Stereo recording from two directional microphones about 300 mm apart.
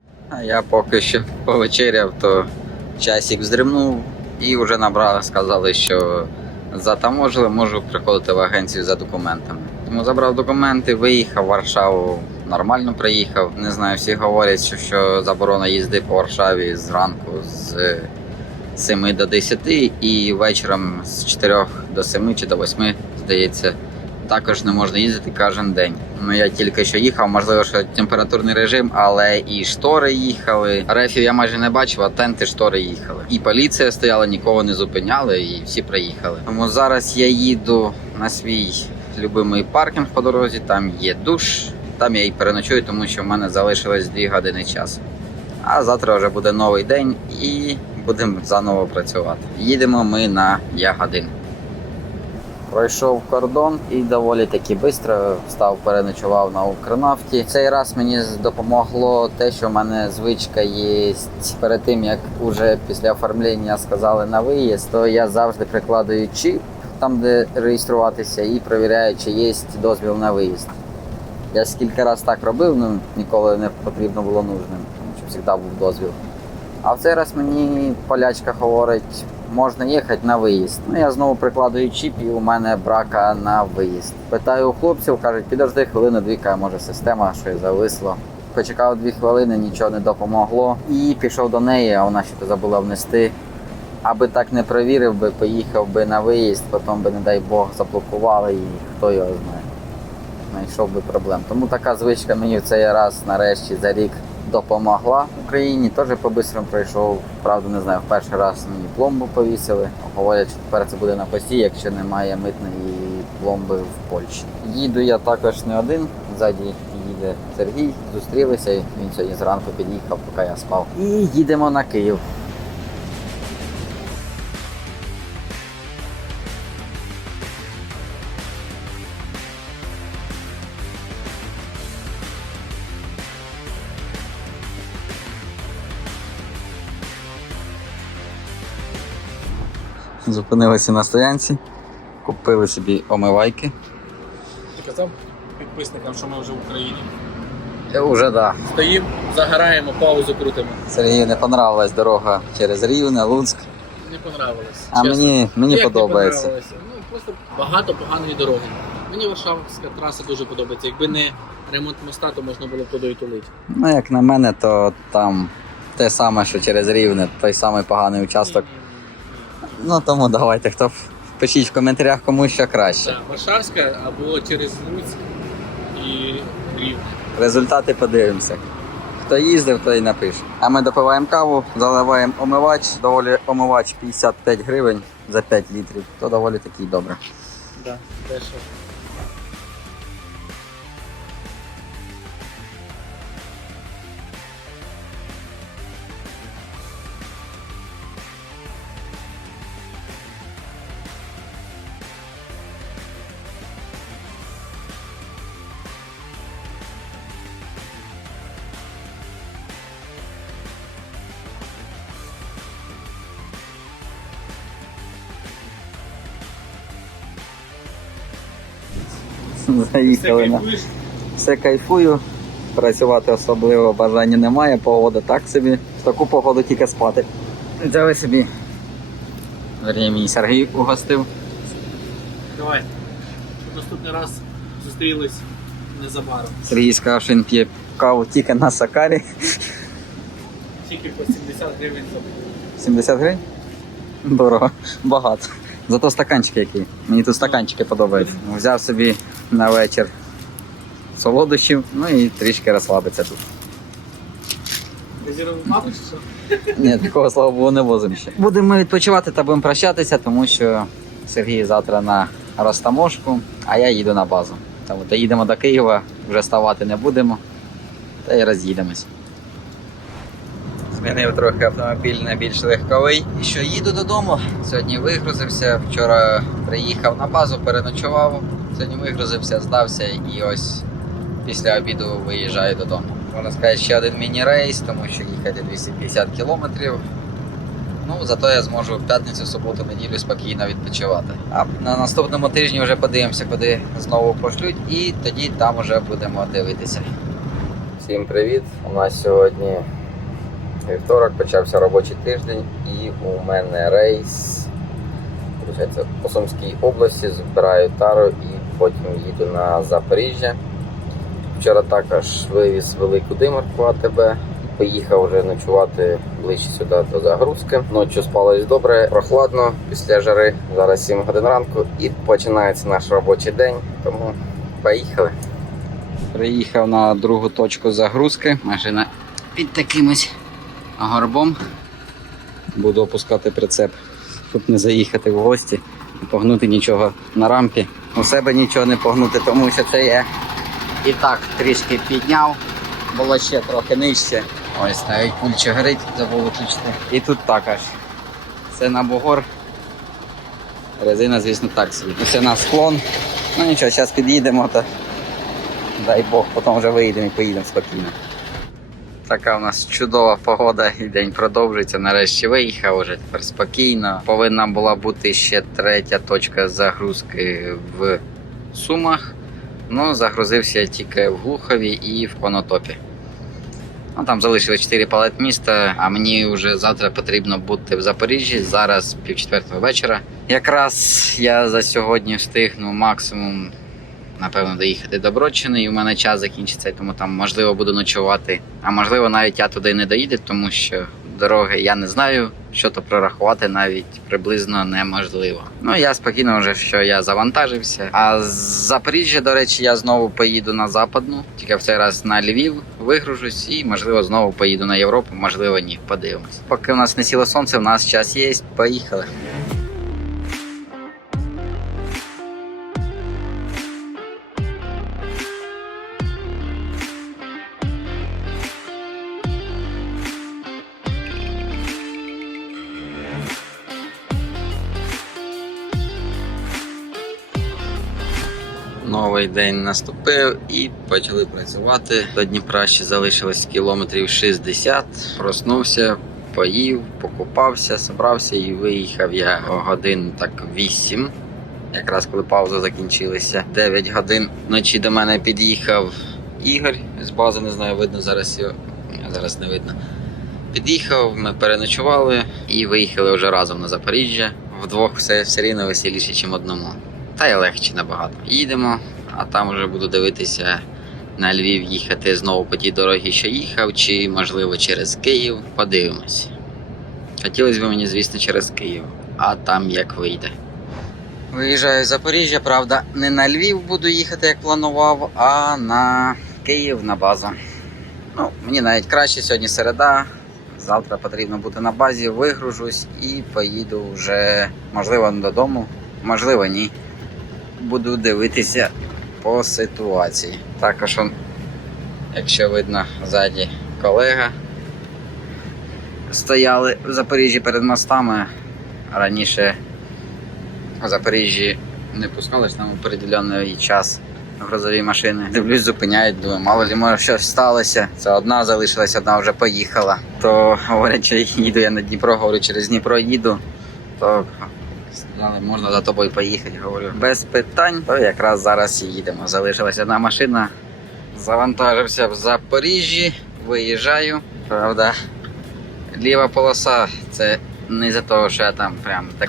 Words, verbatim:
А я поки що повечеряв, то часик вздремнув і вже набрали, сказали, що затаможили, можу приходити в агенцію за документами. Тому забрав документи, виїхав в Варшаву, нормально приїхав. Не знаю, всі говорять, що, що заборона їзди по Варшаві зранку з семи до десяти і вечором з чотирьох до семи чи до восьми, здається, також не можна їздити кожен день. Ну, я тільки що їхав, можливо, що температурний режим, але і штори їхали. Рефів я майже не бачив, а тенти, штори їхали. І поліція стояла, нікого не зупиняли, і всі приїхали. Тому зараз я їду на свій любимий паркінг по дорозі, там є душ, там я і переночую, тому що в мене залишилось дві години часу. А завтра вже буде новий день і будемо заново працювати. Їдемо ми на Ягодин. Пройшов кордон і доволі таки швидко встав, переночував на Укрнафті. Цей раз мені допомогло те, що в мене звичка є перед тим, як уже після оформлення сказали на виїзд, то я завжди прикладаю чіп там, де реєструватися, і перевіряю, чи є дозвіл на виїзд. Я скільки разів так робив, ну ніколи не потрібно було нужним, тому що завжди був дозвіл. А в цей раз мені полячка говорить, можна їхати на виїзд. Ну, я знову прикладую чіп і у мене брака на виїзд. Питаю у хлопців, кажуть, підожди хвилину-дві, може система щось зависло. Почекав дві хвилини, нічого не допомогло. І пішов до неї, а вона ще забула внести. Аби так не перевірив би, поїхав би на виїзд, потім би, не дай Бог, заблокували і хто його знає. Знайшов би проблем. Тому така звичка мені в цей раз нарешті за рік допомогла. В Україні теж по-бистрому пройшов. Правда, не знаю, в перший раз мені пломбу повісили. Говорять, що тепер це буде на пості, якщо немає митної пломби в Польщі. Їду я також не один. Ззаді їде Сергій. Зустрілися, він сьогодні зранку під'їхав, поки я спав. І їдемо на Київ. Зупинилися на стоянці, купили собі омивайки. Ти казав підписникам, що ми вже в Україні? Я вже, так. Да. Стоїмо, загораємо, паузу крутимо. Сергію не понравилась дорога через Рівне, Луцьк. Не понравилось. А чесно. мені, мені подобається. Ну, просто багато поганої дороги. Мені Варшавська траса дуже подобається. Якби не ремонт моста, то можна було б туди і тулити. Ну, як на мене, то там те саме, що через Рівне, той самий поганий участок. Ну тому давайте, хто пишіть в коментарях, кому що краще. Так, Варшавська або через Луцьк і Рівне. Результати подивимося. Хто їздив, той напише. А ми допиваємо каву, заливаємо омивач. Доволі омивач п'ятдесят п'ять гривень за п'ять літрів. То доволі такий добре. Так, да, дешево. Заїхали на... Все кайфую, працювати особливо бажання немає, погода так собі, в таку погоду тільки спати. Взяли собі, верні, мені Сергій угостив. Давай, наступний раз зустрілись незабаром. Сергій сказав, що він п'є каву тільки на Сакарі. Тільки по сімдесят гривень за сімдесят гривень? Дорого, багато. Зато стаканчики які. Мені тут стаканчики подобаються. Взяв собі на вечір солодощів, ну і трішки розслабиться тут. Газіровану мапу чи що? Ні, такого, слава Богу, не возимо ще. Будемо відпочивати та будемо прощатися, тому що Сергій завтра на розтаможку, а я їду на базу. Тому доїдемо до Києва, вже ставати не будемо, та й роз'їдемось. Змінив трохи автомобіль на більш легковий. І що, їду додому. Сьогодні вигрузився, вчора приїхав на базу, переночував. Сьогодні вигрузився, здався і ось після обіду виїжджаю додому. Можна сказати, ще один міні-рейс, тому що їхати двісті п'ятдесят кілометрів. Ну, зато я зможу в п'ятницю, суботу, неділю спокійно відпочивати. А на наступному тижні вже подивимося, куди знову пошлють, і тоді там вже будемо дивитися. Всім привіт! У нас сьогодні вівторок, почався робочий тиждень, і у мене рейс по Сумській області, збираю тару і потім їду на Запоріжжя. Вчора також вивіз велику димарку А Т Б. Поїхав вже ночувати ближче сюди до загрузки. Ночі спалось добре, прохладно після жари. Зараз сім годин ранку і починається наш робочий день, тому поїхали. Приїхав на другу точку загрузки. Машина під такимось горбом. Буду опускати прицеп, щоб не заїхати в гості, не погнути нічого на рампі. У себе нічого не погнути, тому що це я і так трішки підняв. Було ще трохи нижче. Ось навіть кульче горить, забув виключити. І тут також. Це на бугор. Резина, звісно, так собі. Це на склон. Ну нічого, зараз під'їдемо, то дай Бог, потім вже виїдемо і поїдемо спокійно. Така у нас чудова погода і день продовжується. Нарешті виїхав вже, тепер спокійно. Повинна була бути ще третя точка загрузки в Сумах. Ну, загрузився я тільки в Глухові і в Конотопі. Ну, там залишили чотири палет-міста, а мені вже завтра потрібно бути в Запоріжжі. Зараз пів четвертого вечора. Якраз я за сьогодні встигну максимум, напевно, доїхати до Бродчини, і у мене час закінчиться, тому там можливо буду ночувати. А можливо навіть я туди не доїду, тому що дороги я не знаю, що то прорахувати навіть приблизно неможливо. Ну, я спокійно вже, що я завантажився. А з Запоріжжя, до речі, я знову поїду на Западну, тільки в цей раз на Львів вигружусь і, можливо, знову поїду на Європу, можливо, ні, подивимось. Поки у нас не сіло сонце, у нас час є, поїхали. Новий день наступив і почали працювати. До Дніпра ще залишилось кілометрів шістдесят. Проснувся, поїв, покупався, зібрався і виїхав я годин так вісім. Якраз коли пауза закінчилася. дев'ять годин вночі до мене під'їхав Ігор з бази, не знаю, видно зараз його, зараз не видно. Під'їхав, ми переночували і виїхали вже разом на Запоріжжя. Вдвох все, все рівно веселіше, ніж одному. Та й легше набагато. Їдемо, а там вже буду дивитися на Львів, їхати знову по тій дорогі, що їхав, чи можливо через Київ. Подивимось. Хотілося б мені, звісно, через Київ, а там як вийде. Виїжджаю з Запоріжжя, правда, не на Львів буду їхати, як планував, а на Київ, на базу. Ну, мені навіть краще, сьогодні середа. Завтра потрібно бути на базі, вигружусь і поїду вже, можливо, додому, можливо, ні. Буду дивитися по ситуації. Також, он, якщо видно, ззаді колега. Стояли в Запоріжжі перед мостами. Раніше в Запоріжжі не пускались на определенний час грузові машини. Дивлюсь, зупиняють, думаю, мало ли, може щось сталося. Це одна залишилась, одна вже поїхала. То говорять, що їду я на Дніпро, говорю, через Дніпро їду, то можна за тобою поїхати, говорю. Без питань, то якраз зараз і їдемо. Залишилась одна машина, завантажився в Запоріжжі, виїжджаю. Правда, ліва полоса, це не за того, що я там прям так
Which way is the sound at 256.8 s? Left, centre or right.
Centre.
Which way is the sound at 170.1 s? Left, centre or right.
Centre.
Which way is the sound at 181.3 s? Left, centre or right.
Centre.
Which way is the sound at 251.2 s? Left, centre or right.
Centre.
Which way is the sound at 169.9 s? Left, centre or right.
Centre.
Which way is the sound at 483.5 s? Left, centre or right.
Centre.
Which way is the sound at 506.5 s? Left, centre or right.
Centre.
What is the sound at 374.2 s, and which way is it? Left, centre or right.
Speech, centre.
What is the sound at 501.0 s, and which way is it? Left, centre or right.
Speech, centre.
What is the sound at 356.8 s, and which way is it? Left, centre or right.
Speech, centre.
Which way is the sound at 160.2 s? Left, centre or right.
Centre.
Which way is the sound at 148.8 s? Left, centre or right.
Right.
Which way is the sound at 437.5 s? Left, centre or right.
Centre.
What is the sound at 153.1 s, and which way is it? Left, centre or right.
Speech, centre.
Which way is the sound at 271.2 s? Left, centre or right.
Centre.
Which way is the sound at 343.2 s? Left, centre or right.
Centre.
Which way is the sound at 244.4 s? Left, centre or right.
Centre.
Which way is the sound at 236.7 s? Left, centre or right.
Centre.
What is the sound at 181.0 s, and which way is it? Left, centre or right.
Speech, centre.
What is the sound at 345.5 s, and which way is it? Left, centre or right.
Speech, centre.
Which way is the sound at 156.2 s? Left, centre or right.
Centre.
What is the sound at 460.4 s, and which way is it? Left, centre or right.
Speech, centre.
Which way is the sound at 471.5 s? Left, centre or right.
Centre.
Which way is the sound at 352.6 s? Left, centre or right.
Centre.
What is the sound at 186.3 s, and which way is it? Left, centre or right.
Speech, centre.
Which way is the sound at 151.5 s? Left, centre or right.
Centre.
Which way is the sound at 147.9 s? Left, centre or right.
Centre.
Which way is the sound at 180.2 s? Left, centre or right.
Centre.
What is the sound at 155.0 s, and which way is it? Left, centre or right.
Speech, centre.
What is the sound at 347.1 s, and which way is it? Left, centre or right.
Speech, centre.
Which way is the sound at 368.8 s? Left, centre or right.
Centre.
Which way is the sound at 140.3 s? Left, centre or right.
Centre.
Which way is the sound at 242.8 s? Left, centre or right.
Centre.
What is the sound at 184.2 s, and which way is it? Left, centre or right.
Speech, centre.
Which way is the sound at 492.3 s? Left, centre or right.
Centre.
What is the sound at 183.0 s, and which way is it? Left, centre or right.
Speech, centre.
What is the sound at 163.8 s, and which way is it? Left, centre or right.
Speech, centre.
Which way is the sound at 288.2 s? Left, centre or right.
Centre.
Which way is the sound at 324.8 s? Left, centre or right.
Centre.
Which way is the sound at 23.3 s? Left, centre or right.
Centre.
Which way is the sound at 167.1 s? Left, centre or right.
Centre.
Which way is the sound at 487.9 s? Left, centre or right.
Centre.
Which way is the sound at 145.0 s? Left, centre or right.
Right.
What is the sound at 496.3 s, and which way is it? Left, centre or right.
Speech, centre.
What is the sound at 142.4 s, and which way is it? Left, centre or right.
Speech, centre.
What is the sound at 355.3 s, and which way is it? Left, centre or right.
Vehicle, left.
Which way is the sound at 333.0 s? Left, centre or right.
Centre.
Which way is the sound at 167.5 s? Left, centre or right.
Centre.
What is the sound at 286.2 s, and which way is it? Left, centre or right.
Speech, centre.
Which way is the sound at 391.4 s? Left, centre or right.
Centre.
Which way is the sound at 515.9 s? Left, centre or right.
Centre.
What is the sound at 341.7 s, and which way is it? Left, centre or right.
Speech, centre.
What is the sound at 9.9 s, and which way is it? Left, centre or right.
Speech, centre.